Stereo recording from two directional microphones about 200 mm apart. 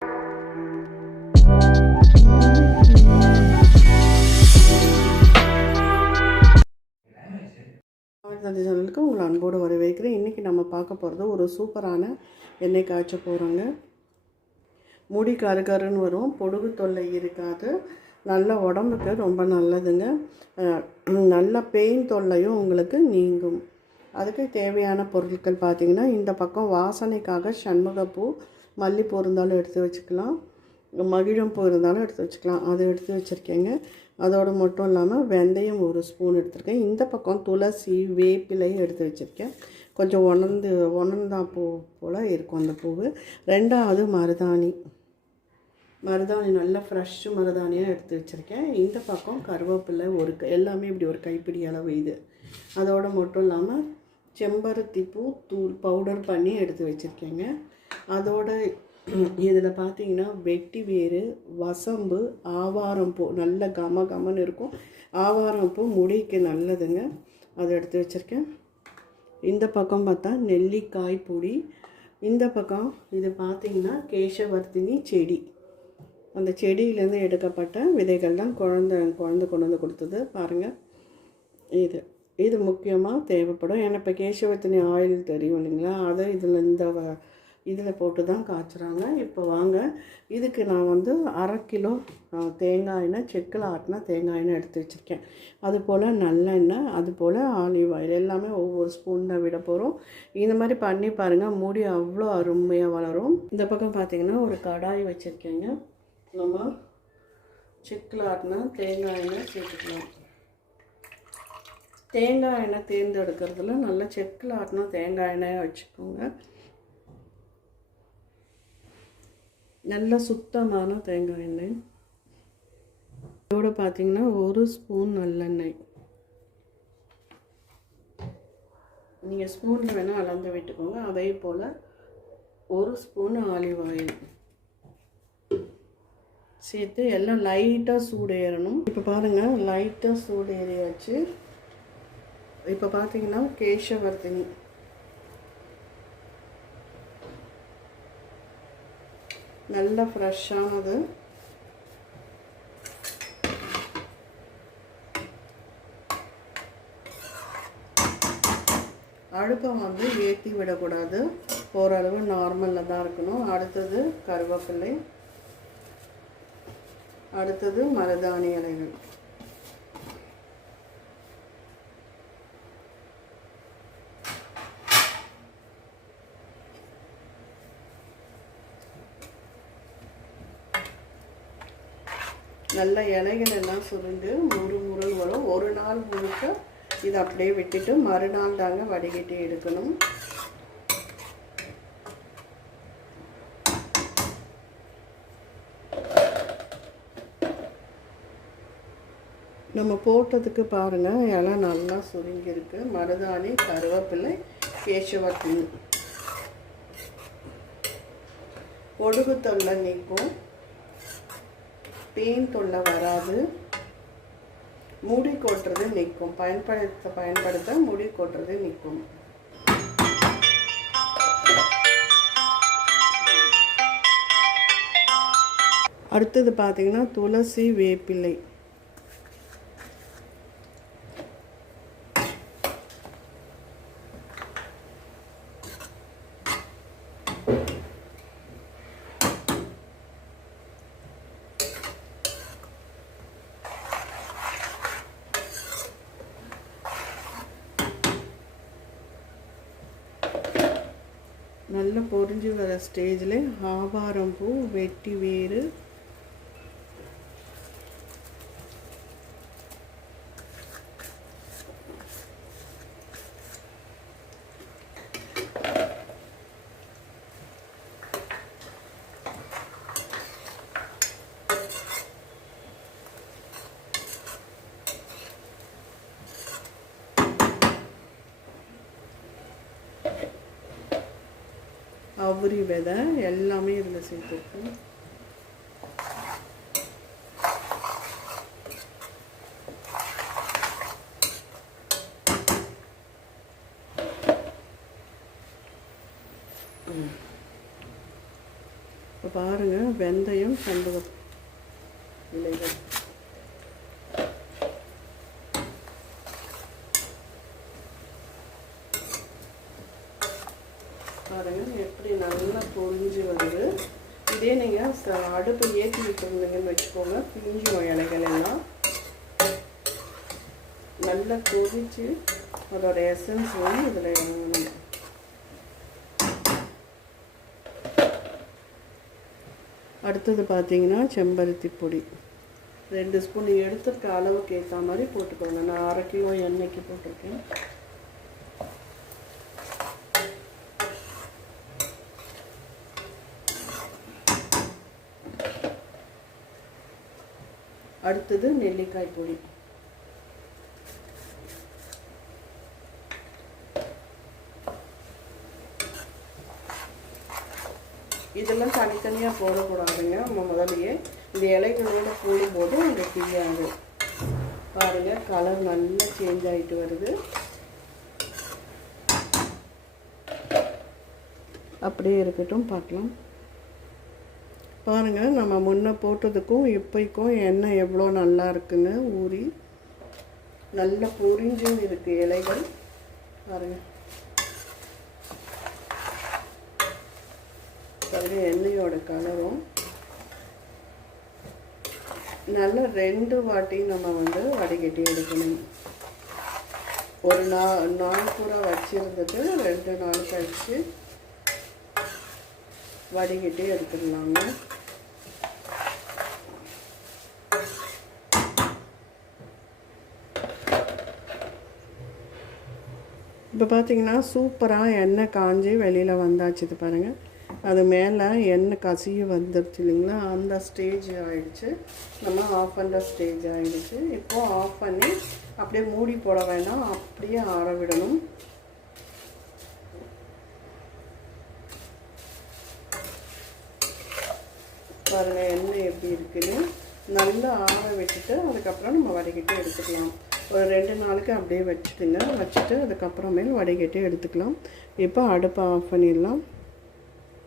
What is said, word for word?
சேனலுக்கு உங்களை அன்போடு வரவேற்கிறேன். இன்றைக்கி நம்ம பார்க்க போகிறது ஒரு சூப்பரான எண்ணெய் காய்ச்ச போகிறோங்க. முடி கருகருன்னு வரும், பொடுகு தொல்லை இருக்காது, நல்ல உடம்புக்கு ரொம்ப நல்லதுங்க. நல்ல பெயின் தொல்லையும் உங்களுக்கு நீங்கும். அதுக்கு தேவையான பொருட்கள் பார்த்திங்கன்னா, இந்த பக்கம் வாசனைக்காக சண்முகப்பூ, மல்லிப்பூ இருந்தாலும் எடுத்து வச்சுக்கலாம், மகிழம்பூ இருந்தாலும் எடுத்து வச்சுக்கலாம், அதை எடுத்து வச்சுருக்கேங்க. அதோடு மட்டும் இல்லாமல் வெந்தயம் ஒரு ஸ்பூன் எடுத்துருக்கேன். இந்த பக்கம் துளசி, வேப்பிலையும் எடுத்து வச்சுருக்கேன். கொஞ்சம் உணர்ந்து உணர்ந்தா பூ போல் இருக்கும் அந்த பூவு. ரெண்டாவது மருதாணி, மருதாணி நல்லா ஃப்ரெஷ்ஷு மருதாணியாக எடுத்து வச்சுருக்கேன். இந்த பக்கம் கருவேப்பிலை ஒரு எல்லாமே இப்படி ஒரு கைப்பிடி அளவு இது. அதோடு மட்டும் இல்லாமல் செம்பருத்தி பூ தூள் பவுடர் பண்ணி எடுத்து வச்சுருக்கேங்க. அதோடு இதில் பார்த்தீங்கன்னா வெட்டி வேறு, வசம்பு, ஆவாரம் பூ நல்ல கம கமன்னு இருக்கும். ஆவாரம் பூ முடிக்கு நல்லதுங்க, அதை எடுத்து வச்சுருக்கேன். இந்த பக்கம் பார்த்தா நெல்லிக்காய் பொடி. இந்த பக்கம் இது பார்த்திங்கன்னா கேசவர்த்தினி செடி, அந்த செடியிலேருந்து எடுக்கப்பட்ட விதைகள் தான் குழந்த குழந்தை கொண்டு வந்து கொடுத்தது பாருங்கள். இது இது முக்கியமாக தேவைப்படும். ஏன்னா இப்போ கேசவர்த்தினி ஆயில் தெரியும் இல்லைங்களா, அதை இதில் இந்த இதில் போட்டு தான் காய்ச்சுறாங்க. இப்போ வாங்க, இதுக்கு நான் வந்து அரை கிலோ தேங்காய் எண்ணெய், செக்கில் ஆட்டினா தேங்காய் எண்ணெய் எடுத்து வச்சுருக்கேன். அதுபோல் நல்லெண்ணெய், அதுபோல் ஆலிவ் ஆயில் எல்லாமே ஒவ்வொரு ஸ்பூன் தான் விட போகிறோம். இந்த மாதிரி பண்ணி பாருங்கள், முடி அவ்வளோ அருமையாக வளரும். இந்த பக்கம் பார்த்திங்கன்னா ஒரு கடாய் வச்சுருக்கேங்க. நம்ம செக்கில் ஆட்டினா தேங்காய் எண்ணெய் சேர்த்துக்கலாம். தேங்காய் எண்ணெய் தேர்ந்தெடுக்கிறதுல நல்லா செக்கில் ஆட்டினா தேங்காய் எண்ணெயை வச்சுக்கோங்க. நல்ல சுத்தமான தேங்காய் எண்ணெய். இதோடு பார்த்திங்கன்னா ஒரு ஸ்பூன் நல்லெண்ணெய். நீங்கள் ஸ்பூனில் வேணால் அளந்து விட்டுக்கோங்க. அதே போல் ஒரு ஸ்பூன் ஆலிவ் ஆயில் சேர்த்து எல்லாம் லைட்டாக சூடு ஏறணும். இப்போ பாருங்கள், லைட்டாக சூடு ஏறியாச்சு. இப்போ பார்த்திங்கன்னா கேசவர்த்தினி, நல்ல ஃப்ரெஷ்ஷானது. அடுப்பை வந்து ஏற்றி விடக்கூடாது, ஓரளவு நார்மலில் தான் இருக்கணும். அடுத்தது கருவேப்பிலை, அடுத்தது மருதாணி இலைகள். நல்ல இலைகள் எல்லாம் சுருண்டு முறு முருள் வரும். ஒரு நாள் முழுக்க இதை அப்படியே விட்டுட்டு மறுநாள் தாங்க வடிகட்டி எடுக்கணும். நம்ம போட்டதுக்கு பாருங்கள், இலை நல்லா சுருங்கிருக்கு. மருதாணி, கருவேப்பிலை, கேசவர்த்தினி பொடுகு தொல்லை நீக்கும், பெயின் தொல்லை வராது, முடி கொட்டுறது நிற்கும். பயன்படுத்த பயன்படுத்த முடி கொட்டுறது நிற்கும். அடுத்தது பார்த்திங்கன்னா துளசி, வேப்பிலை. நல்லா பொரிஞ்சு வர ஸ்டேஜில் ஆவாரம் பூ, வெட்டி வேறு, அவுரி விதை எல்லாமே இதில் சேர்த்துருக்கோம். இப்போ பாருங்கள், வெந்தயம், சம்பக இலைகள் பாருங்கள் எப்படி நல்லா பொரிஞ்சு வருது. இதே நீங்கள் அடுப்பை ஏற்றி விட்டுருந்தீங்கன்னு வச்சுக்கோங்க, பிஞ்சிடும் இலைகள் எல்லாம். நல்லா கொதிச்சு அதோட எசன்ஸ் வந்து இதில் இறங்கணும். அடுத்தது பார்த்தீங்கன்னா செம்பருத்தி பொடி ரெண்டு ஸ்பூன் எடுத்துருக்க அளவுக்கு ஏற்ற மாதிரி போட்டுக்கோங்க. நான் அரை கிலோ எண்ணெய்க்கு போட்டிருக்கேன். அடுத்தது நெல்லிக்காய் பொடி, இதெல்லாம் தனித்தனியாக போடக்கூடாதுங்க. நம்ம முதலையே இந்த இலைகளோட போடும்போது அந்த தெரியாது. பாருங்கள், கலர் நல்லா சேஞ்ச் ஆகிட்டு வருது. அப்படியே இருக்கட்டும், பார்க்கலாம். பாருங்கள், நம்ம முன்னே போட்டதுக்கும் இப்போக்கும் எண்ணெய் எவ்வளோ நல்லா இருக்குன்னு ஊறி நல்லா பொரிஞ்சும் இருக்குது இலைகள். பாருங்கள் பாருங்கள் எண்ணெயோட கலரும் நல்லா ரெண்டு வாட்டி நம்ம வந்து வடிகட்டி எடுக்கணும். ஒரு நாள் நாள் பூரா வச்சுருந்துட்டு ரெண்டு நாள் கழிச்சு வடிகட்டி எடுத்துடலாங்க. இப்போ பார்த்தீங்கன்னா சூப்பராக எண்ணெய் காஞ்சி வெளியில் வந்தாச்சு. இது பாருங்கள், அது மேலே எண்ணெய் கசிய வந்துடுச்சு இல்லைங்களா, அந்த ஸ்டேஜ் ஆகிடுச்சு. நம்ம ஆஃப் பண்ணுற ஸ்டேஜ் ஆகிடுச்சு. இப்போது ஆஃப் பண்ணி அப்படியே மூடி போட வேண்டாம், அப்படியே ஆற விடணும். பாருங்கள் எண்ணெய் எப்படி இருக்குன்னு நல்லா ஆற விட்டுட்டு அதுக்கப்புறம் நம்ம வடிகட்டி எடுத்துக்கலாம். ஒரு ரெண்டு நாளுக்கு அப்படியே வச்சுட்டுங்க. வச்சுட்டு அதுக்கப்புறமேல் வடிகட்டி எடுத்துக்கலாம். இப்போ அடுப்பை ஆஃப் பண்ணிடலாம்.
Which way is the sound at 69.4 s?
40° left (ahead or behind).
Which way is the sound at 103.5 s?
40° left (ahead or behind).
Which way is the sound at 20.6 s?
10° left (ahead or behind).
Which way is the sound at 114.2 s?
60° left (ahead or behind).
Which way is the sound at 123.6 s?
40° left (ahead or behind).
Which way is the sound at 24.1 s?
20° left (ahead or behind).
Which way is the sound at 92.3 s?
15° left (ahead or behind).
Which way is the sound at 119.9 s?
45° left (ahead or behind).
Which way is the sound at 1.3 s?
Centre (ahead or behind).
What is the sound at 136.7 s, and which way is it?
Speech, 50° left (ahead or behind).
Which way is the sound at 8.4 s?
20° left (ahead or behind).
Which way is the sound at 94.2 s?
20° left (ahead or behind).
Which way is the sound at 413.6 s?
45° left (ahead or behind).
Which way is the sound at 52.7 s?
60° left (ahead or behind).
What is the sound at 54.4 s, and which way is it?
A woman's voice, 45° left (ahead or behind).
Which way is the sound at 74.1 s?
55° left (ahead or behind).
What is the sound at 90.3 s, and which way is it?
Speech, 40° left (ahead or behind).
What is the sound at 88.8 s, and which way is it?
Speech, 50° left (ahead or behind).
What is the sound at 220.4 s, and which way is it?
Music, 50° right (ahead or behind).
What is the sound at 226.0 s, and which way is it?
Speech, 35° left (ahead or behind).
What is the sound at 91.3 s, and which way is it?
Speech, 5° left (ahead or behind).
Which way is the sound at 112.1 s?
55° left (ahead or behind).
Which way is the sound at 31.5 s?
20° left (ahead or behind).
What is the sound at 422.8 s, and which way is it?
Speech, 50° left (ahead or behind).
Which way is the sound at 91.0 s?
20° left (ahead or behind).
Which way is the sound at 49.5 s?
55° left (ahead or behind).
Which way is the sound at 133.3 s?
50° left (ahead or behind).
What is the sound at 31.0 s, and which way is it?
A man's voice, centre (ahead or behind).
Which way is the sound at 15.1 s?
10° left (ahead or behind).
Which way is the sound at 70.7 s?
35° left (ahead or behind).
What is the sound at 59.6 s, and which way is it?
Speech, 50° left (ahead or behind).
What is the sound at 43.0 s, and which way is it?
Speech, 30° left (ahead or behind).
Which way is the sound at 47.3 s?
55° left (ahead or behind).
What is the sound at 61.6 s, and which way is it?
Speech, 25° left (ahead or behind).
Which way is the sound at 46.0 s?
45° left (ahead or behind).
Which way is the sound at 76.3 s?
35° left (ahead or behind).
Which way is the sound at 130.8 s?
45° left (ahead or behind).